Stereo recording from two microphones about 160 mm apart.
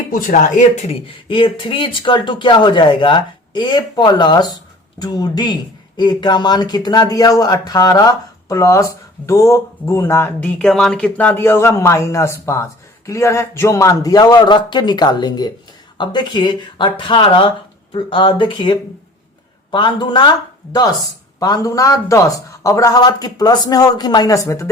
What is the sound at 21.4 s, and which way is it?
Speech, 25° left (ahead or behind).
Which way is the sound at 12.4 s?
20° left (ahead or behind).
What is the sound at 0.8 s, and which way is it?
Speech, 35° left (ahead or behind).